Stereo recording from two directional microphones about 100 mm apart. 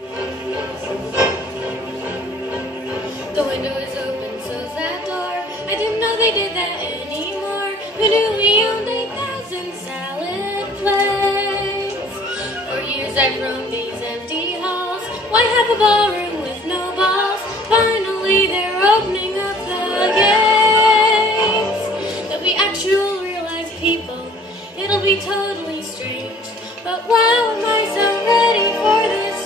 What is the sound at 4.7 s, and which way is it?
Music, 15° right (ahead or behind).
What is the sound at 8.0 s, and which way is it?
Music, 15° right (ahead or behind).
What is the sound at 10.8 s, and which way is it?
Female singing, 20° right (ahead or behind).